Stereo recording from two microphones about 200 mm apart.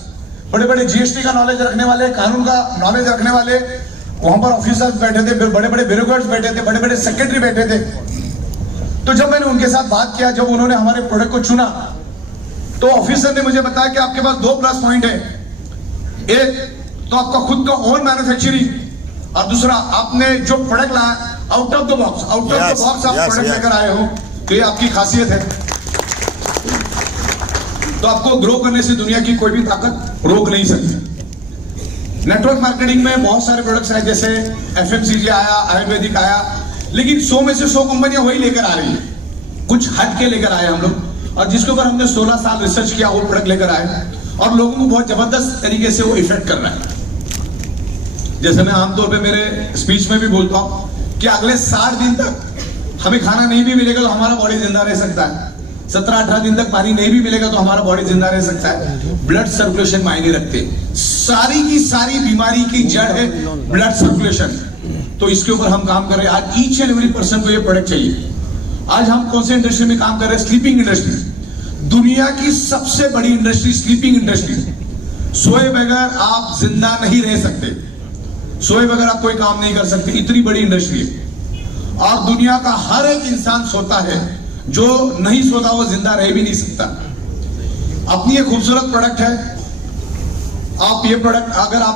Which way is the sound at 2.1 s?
55° right (ahead or behind).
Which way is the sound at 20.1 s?
60° right (ahead or behind).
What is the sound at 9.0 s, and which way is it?
A man's voice, 55° right (ahead or behind).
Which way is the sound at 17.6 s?
65° right (ahead or behind).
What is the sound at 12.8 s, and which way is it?
A man's voice, 65° right (ahead or behind).